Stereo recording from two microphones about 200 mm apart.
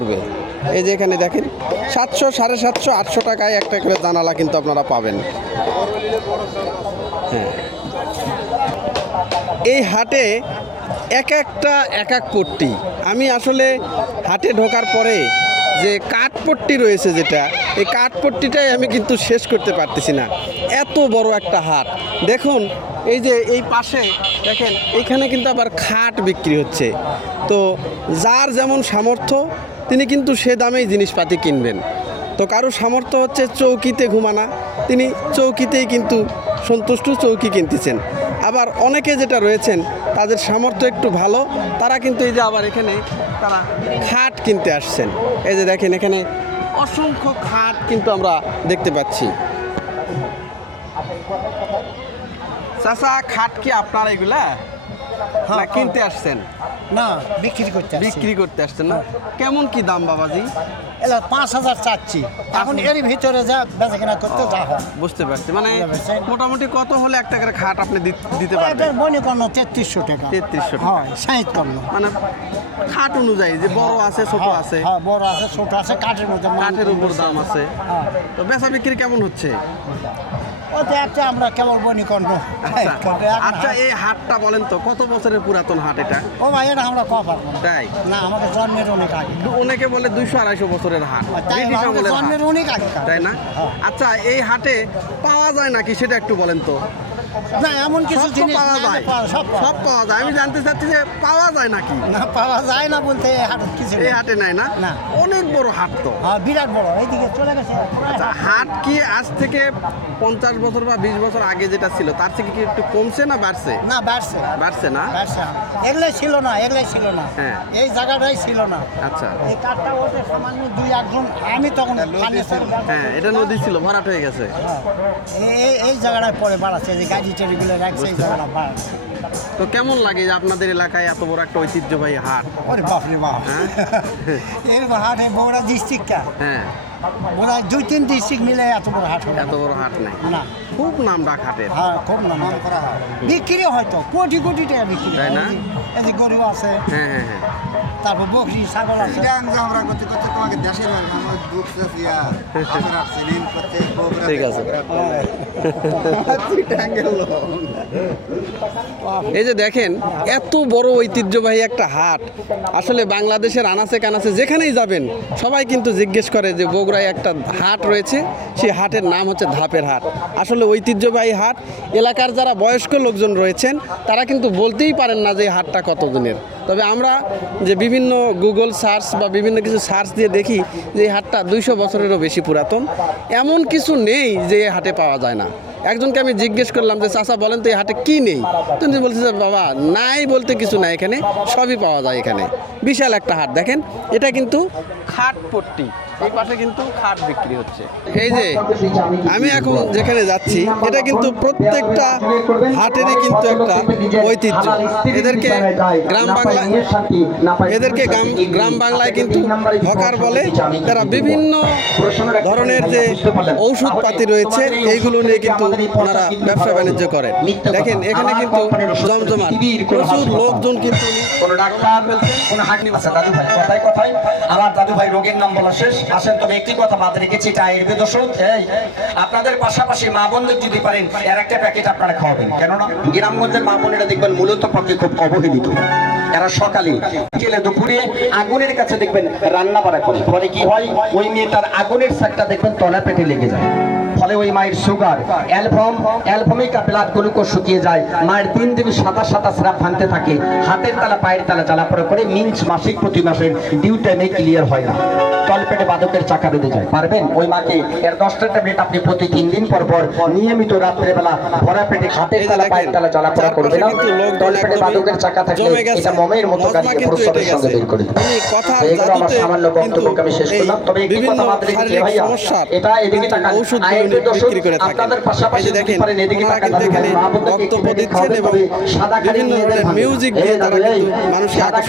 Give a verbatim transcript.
এই যে এখানে দেখেন সাতশো সাড়ে সাতশো আটশো টাকায় একটা করে জানালা কিন্তু আপনারা পাবেন। হ্যাঁ, এই হাটে এক একটা এক এক পট্টি। আমি আসলে হাটে ঢোকার পরে যে কাঠপট্টি রয়েছে যেটা, এই কাঠপট্টিটাই আমি কিন্তু শেষ করতে পারতেছি না, এত বড় একটা হাট। দেখুন এই যে এই পাশে দেখেন এখানে কিন্তু আবার খাট বিক্রি হচ্ছে। তো যার যেমন সামর্থ্য তিনি কিন্তু সে দামেই জিনিসপাতি কিনবেন। তো কারো সামর্থ্য হচ্ছে চৌকিতে ঘুমানা, তিনি চৌকিতেই কিন্তু সন্তুষ্ট, চৌকি কিনতেছেন। আবার অনেকে যেটা রয়েছেন তাদের সামর্থ্য একটু ভালো, তারা কিন্তু এই যে আবার এখানে তারা খাট কিনতে আসছেন। এই যে দেখেন এখানে অসংখ্য খাট কিন্তু আমরা দেখতে পাচ্ছি। চাচা, খাট কি আপনার এগুলা কিনতে আসছেন? না, বিক্রি করতে বিক্রি করতে আসছেন না? কেমন কি দাম বাবাজি? এলা পাঁচ হাজার চাচ্ছি, এখন এর ভিতরে যা বেচা কেনা করতে যা হয়। বুঝতে পারছি, মানে মোটামুটি কত হলে একটা করে খাট আপনি দিতে পারবেন? মনে করুন তেত্রিশশো টাকা। তেত্রিশশো টাকা ষাট করলো, মানে খাট অনুযায়ী যে বড় আছে ছোট আছে। হ্যাঁ, বড় আছে ছোট আছে, কাঠের মধ্যে কাঠের উপর দাম আছে। তো বেচা বিক্রি কেমন হচ্ছে? ওতে একটা আমরা কেবল বনি করবো। আচ্ছা, এই হাটটা বলেন তো কত বছরের পুরাতন হাট এটা? ও ভাই, এটা আমরা কম পারবো তাই না, আমাদের জন্মের অনেক আগে। অনেকে বলে দুইশো আড়াইশো বছরের হাট, জন্মের অনেক আগে, তাই না? আচ্ছা, এই হাটে পাওয়া যায় নাকি সেটা একটু বলেন তো। না, এমন কিছু জিনিস পাওয়া যায়, সব পাওয়া যায়। আমি জানতে চাচ্ছি যে পাওয়া যায় নাকি? না, পাওয়া যায় না বলতে এই হাটে কিছু, এই হাটে নাই না? না, অনেক বড় হাট তো। হ্যাঁ, বিরাট বড়, এইদিকে চলে গেছে। আচ্ছা, হাট কি আজ থেকে পঞ্চাশ বছর বা বিশ বছর আগে যেটা ছিল তার থেকে কি একটু কমছে না বাড়ছে? না, বাড়ছে। বাড়ছে না? বাড়ছে। এগুলাই ছিল না, এগুলাই ছিল না। হ্যাঁ, এই জায়গাটাই ছিল না। আচ্ছা, এই কাঠটা ওতে সামান্য দুই একজন, আমি তখন হ্যাঁ এটা নদী ছিল, ভরাট হয়ে গেছে। এই এই জায়গাটায় পরে বাড়াচ্ছে, যে গাড়ি টাড়িগুলো রাখছে এই জায়গাটা বাড়াচ্ছে। তো কেমন লাগে যে আপনাদের এলাকায় এত বড় একটা ঐতিহ্যবাহী হাট? ওরে বাপ রে বাপ, এর হাটে বগুড়া ডিস্ট্রিক্টটা, হ্যাঁ বোধ হয় দুই তিন ডিস্ট্রিক্ট মিলে এত বড় হাট হবে। এত বড় হাট নাই না, খুব নাম ডাক হাটের। হ্যাঁ, খুব নাম করা হয়, বিক্রি হয়তো কোটি কোটি টাকা বিক্রি, তাই না? এই যে গরু আছে, হ্যাঁ হ্যাঁ হ্যাঁ, তারপর বকরি ছাগল আছে। আমরা করতে করতে তোমাকে দেশের আমার দুঃখ দিয়া আমরা সেলিং করতে প্রোগ্রাম, ঠিক আছে। এই যে দেখেন এত বড় ঐতিহ্যবাহী একটা হাট, আসলে বাংলাদেশের আনাচে কানাচে যেখানেই যাবেন সবাই কিন্তু জিজ্ঞেস করে যে বগুড়ায় একটা হাট রয়েছে, সেই হাটের নাম হচ্ছে ধাপের হাট। আসলে ঐতিহ্যবাহী হাট, এলাকার যারা বয়স্ক লোকজন রয়েছেন তারা কিন্তু বলতেই পারেন না যে এই হাটটা কত দিনের। তবে আমরা যে বিভিন্ন গুগল সার্চ বা বিভিন্ন কিছু সার্চ দিয়ে দেখি যে এই হাটটা দুইশো বছরেরও বেশি পুরাতন। এমন কিছু নেই যে এই হাটে পাওয়া যায় না। একজনকে আমি জিজ্ঞেস করলাম যে চাচা বলেন তো এই হাটে কী নেই? তুমি বলছে যে বাবা নাই বলতে কিছু নাই, এখানে সবই পাওয়া যায়। এখানে বিশাল একটা হাট। দেখেন এটা কিন্তু খাটপট্টি, এই পাশে কিন্তু খাট বিক্রি হচ্ছে। এই যে আমি এখন যেখানে যাচ্ছি এটা কিন্তু প্রত্যেকটা হাটেরই কিন্তু একটা ঐতিহ্য। এদেরকে গ্রাম বাংলায় এদেরকে গ্রাম বাংলায় কিন্তু হকার বলে। তারা বিভিন্ন ধরনের যে ঔষধপাতি রয়েছে এইগুলো নিয়ে কিন্তু ওনারা ব্যবসা বাণিজ্য করেন। দেখেন এখানে কিন্তু জমজমাট, প্রচুর লোকজন কিন্তু আমার দাদু ভাই রোগীর নাম বলা শেষ। আসেন, তবে একটি কথা বাদ রেখেছি, এটা আয়ুর্বেদ ওষুধ। এই আপনাদের পাশাপাশি মা বোনদের যদি পারেন এর একটা প্যাকেট আপনারা খাওয়াবেন, কেননা গ্রামগঞ্জের মা বোনেরা দেখবেন মূলত পক্ষে খুব অবহেলিত। এরা সকালে বিকেলে দুপুরে আগুনের কাছে দেখবেন রান্না বাড়া করে, ফলে কি হয় ওই মেয়েটার আগুনের শাকটা দেখবেন তলা পেটে লেগে যায়। ফলে ওই মায়ের সুগার, অ্যালফম অ্যালফমিক ব্লাড গ্লুকোজ শুকিয়ে যায়। মায়ের তিন দিন সাদা সাদা স্রাব ভাঙতে থাকে, হাতের তালা পায়ের তালা জ্বালাপড়া করে মিন্স মাসিক প্রতি মাসের ডিউ টাইমে ক্লিয়ার হয় না, তলপেটে বাদকের চাকা বেঁধে যায়। পারবেন ওই মাকে এর দশটা ট্যাবলেট আপনি প্রতি তিন দিন পর পর নিয়মিত রাত্রেবেলা ভরা পেটে হাতের তালা পায়ের তালা জ্বালাপড়া করবে না, তলপেটে বাদকের চাকা থাকলে এটা মমের মতো গাড়িকে প্রস্রাবের সঙ্গে বের করে দেবে। এগুলো আমার সামান্য বক্তব্যকে আমি শেষ করলাম। তবে একটি কথা মাত্র রেখে ভাইয়া, এটা এদিকে টাকা আয়ুর্বেদ ওষুধ আপনাদের পাশাপাশি দেখেন পারেন, এদিকে টাকা দিবেন, বক্তব্য দিচ্ছেন এবং সাদা খালি নিয়ে মিউজিক দিয়ে তারা কিন্তু মানুষকে আকর্ষণ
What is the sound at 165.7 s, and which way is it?
A man's voice, 40° right (ahead or behind).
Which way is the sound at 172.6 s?
60° right (ahead or behind).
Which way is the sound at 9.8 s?
35° right (ahead or behind).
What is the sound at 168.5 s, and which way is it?
Speech, 35° right (ahead or behind).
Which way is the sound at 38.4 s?
40° right (ahead or behind).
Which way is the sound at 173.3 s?
40° right (ahead or behind).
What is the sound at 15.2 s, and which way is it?
Run, centre (ahead or behind).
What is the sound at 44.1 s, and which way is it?
Speech, 45° right (ahead or behind).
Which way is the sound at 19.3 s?
40° right (ahead or behind).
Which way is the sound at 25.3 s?
50° right (ahead or behind).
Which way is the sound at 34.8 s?
45° right (ahead or behind).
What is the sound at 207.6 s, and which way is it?
A man's voice, 40° right (ahead or behind).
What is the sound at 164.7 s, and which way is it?
Speech, 60° right (ahead or behind).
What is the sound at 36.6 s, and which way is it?
Speech, 60° right (ahead or behind).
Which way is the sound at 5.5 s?
5° right (ahead or behind).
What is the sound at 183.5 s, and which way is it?
A man's voice, 60° right (ahead or behind).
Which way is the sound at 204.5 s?
Centre (ahead or behind).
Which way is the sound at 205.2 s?
50° right (ahead or behind).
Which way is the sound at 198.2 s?
50° right (ahead or behind).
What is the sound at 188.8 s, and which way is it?
A man's voice, 50° right (ahead or behind).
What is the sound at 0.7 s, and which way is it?
Speech, 25° right (ahead or behind).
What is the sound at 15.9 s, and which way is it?
Speech, 50° right (ahead or behind).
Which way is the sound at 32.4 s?
35° right (ahead or behind).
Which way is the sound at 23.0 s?
30° right (ahead or behind).